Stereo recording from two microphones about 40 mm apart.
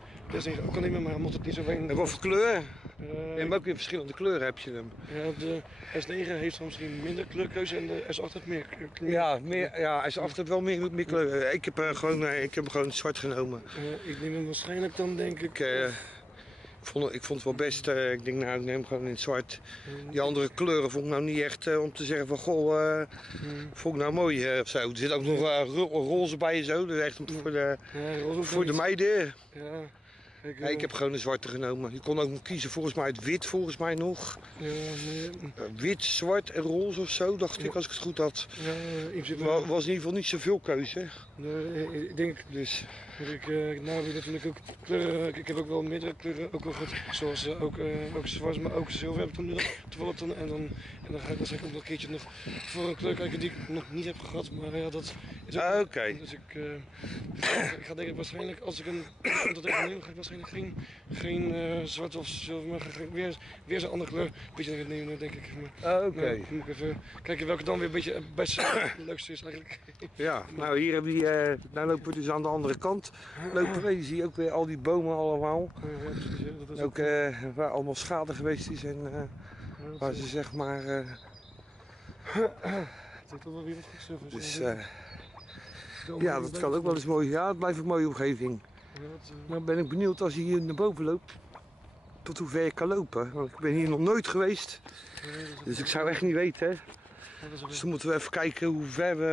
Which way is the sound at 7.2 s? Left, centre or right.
Centre.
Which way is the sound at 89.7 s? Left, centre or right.
Right.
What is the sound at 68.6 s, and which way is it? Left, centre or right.
Speech, centre.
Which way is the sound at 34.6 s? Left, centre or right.
Left.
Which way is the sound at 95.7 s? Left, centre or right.
Right.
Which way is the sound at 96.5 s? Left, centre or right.
Right.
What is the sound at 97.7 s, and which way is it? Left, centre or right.
Speech, centre.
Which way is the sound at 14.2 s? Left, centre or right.
Right.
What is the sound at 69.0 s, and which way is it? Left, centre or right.
Speech, centre.